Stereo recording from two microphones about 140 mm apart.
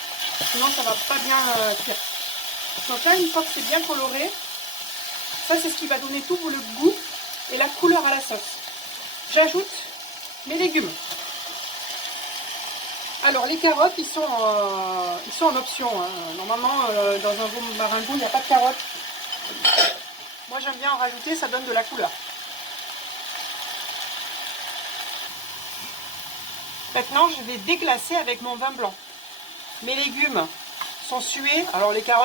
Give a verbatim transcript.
Sinon, ça va pas bien euh, cuire. Donc là, une fois que c'est bien coloré, ça, c'est ce qui va donner tout le goût et la couleur à la sauce. J'ajoute mes légumes. Alors, les carottes, ils sont, euh, ils sont en option. Hein. Normalement, euh, dans un veau marengo, il n'y a pas de carottes. Moi, j'aime bien en rajouter, ça donne de la couleur. Maintenant, je vais déglacer avec mon vin blanc. Mes légumes sont sués. Alors, les carottes,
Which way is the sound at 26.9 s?
40° left (ahead or behind).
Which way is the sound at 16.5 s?
45° left (ahead or behind).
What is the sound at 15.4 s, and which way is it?
Speech, 35° left (ahead or behind).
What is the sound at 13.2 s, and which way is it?
Speech, 35° left (ahead or behind).